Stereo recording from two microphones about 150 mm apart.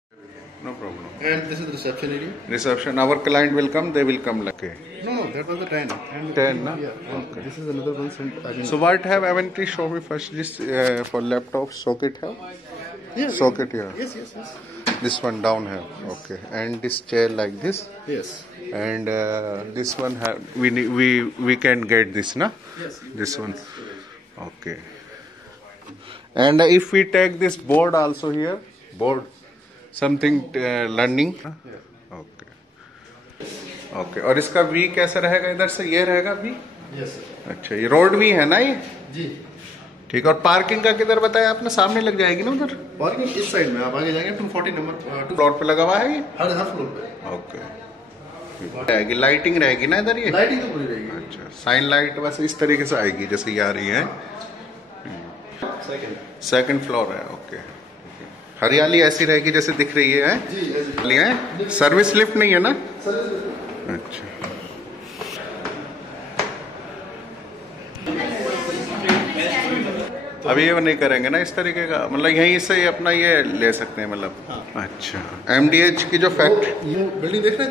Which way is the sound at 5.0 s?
90° right.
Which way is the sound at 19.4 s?
20° right (ahead or behind).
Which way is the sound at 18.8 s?
10° right (ahead or behind).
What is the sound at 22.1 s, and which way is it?
Speech, 30° right (ahead or behind).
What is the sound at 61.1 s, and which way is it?
A man's voice, centre (ahead or behind).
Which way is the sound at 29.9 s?
5° left (ahead or behind).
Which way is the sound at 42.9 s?
15° right (ahead or behind).